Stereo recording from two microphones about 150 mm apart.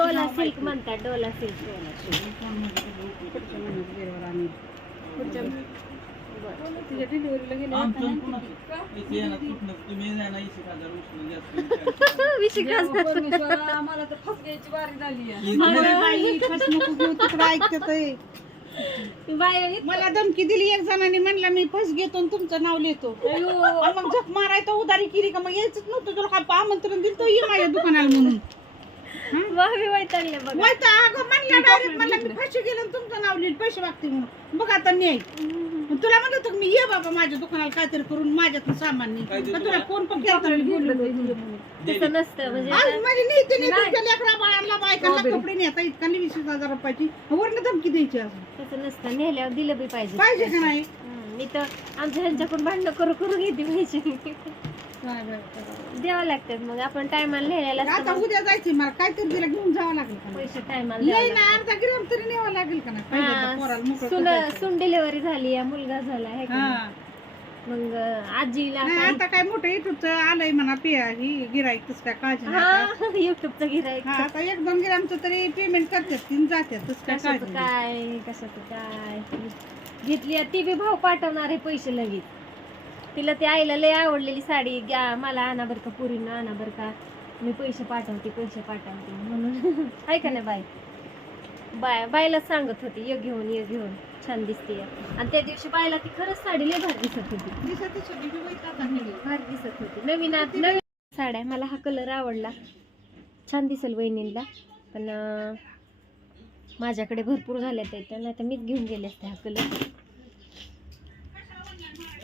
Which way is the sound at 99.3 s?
20° right (ahead or behind).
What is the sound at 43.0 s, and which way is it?
A woman's voice, 20° left (ahead or behind).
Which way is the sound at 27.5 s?
80° right.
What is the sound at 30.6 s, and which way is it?
A woman's voice, 30° left (ahead or behind).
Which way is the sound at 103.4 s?
15° right (ahead or behind).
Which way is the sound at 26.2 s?
25° right (ahead or behind).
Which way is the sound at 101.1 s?
5° right (ahead or behind).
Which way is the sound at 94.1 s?
15° right (ahead or behind).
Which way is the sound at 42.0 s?
10° right (ahead or behind).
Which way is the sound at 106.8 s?
5° right (ahead or behind).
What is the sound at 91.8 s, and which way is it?
A woman's voice, 10° right (ahead or behind).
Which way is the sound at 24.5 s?
10° right (ahead or behind).